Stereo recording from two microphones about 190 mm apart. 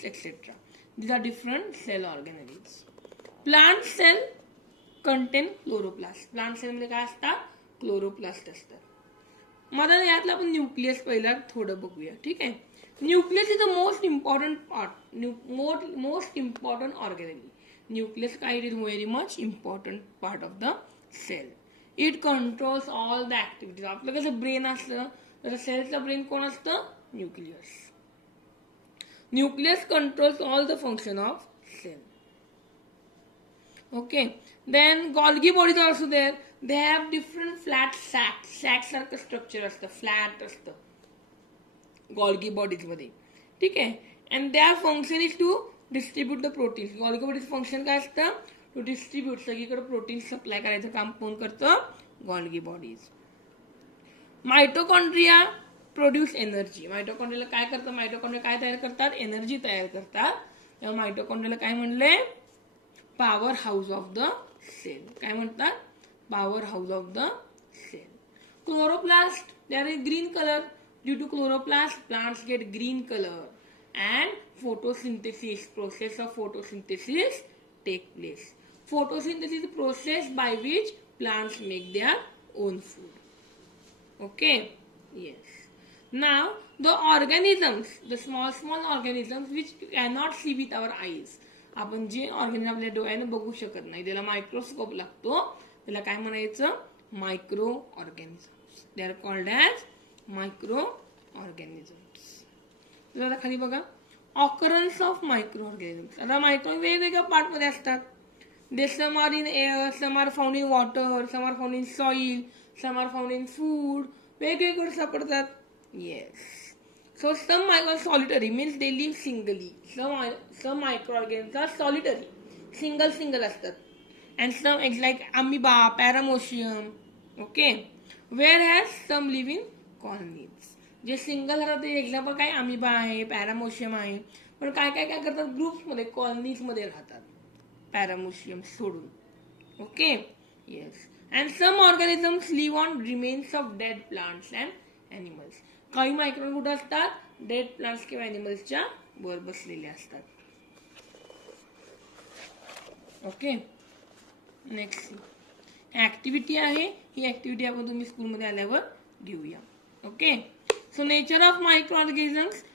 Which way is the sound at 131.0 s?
45° left (ahead or behind).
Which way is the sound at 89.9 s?
40° left (ahead or behind).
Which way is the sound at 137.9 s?
45° left (ahead or behind).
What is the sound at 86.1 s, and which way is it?
A woman's voice, 45° left (ahead or behind).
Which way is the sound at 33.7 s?
50° left (ahead or behind).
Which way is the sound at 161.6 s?
40° left (ahead or behind).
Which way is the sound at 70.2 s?
40° left (ahead or behind).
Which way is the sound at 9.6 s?
45° left (ahead or behind).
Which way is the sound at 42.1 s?
50° left (ahead or behind).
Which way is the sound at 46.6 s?
50° left (ahead or behind).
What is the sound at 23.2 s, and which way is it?
Speech, 45° left (ahead or behind).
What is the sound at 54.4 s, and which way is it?
A woman's voice, 45° left (ahead or behind).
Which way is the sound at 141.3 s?
45° left (ahead or behind).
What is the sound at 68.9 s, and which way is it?
A woman's voice, 40° left (ahead or behind).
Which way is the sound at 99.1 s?
45° left (ahead or behind).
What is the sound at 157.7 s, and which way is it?
A woman's voice, 40° left (ahead or behind).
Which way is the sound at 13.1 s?
40° left (ahead or behind).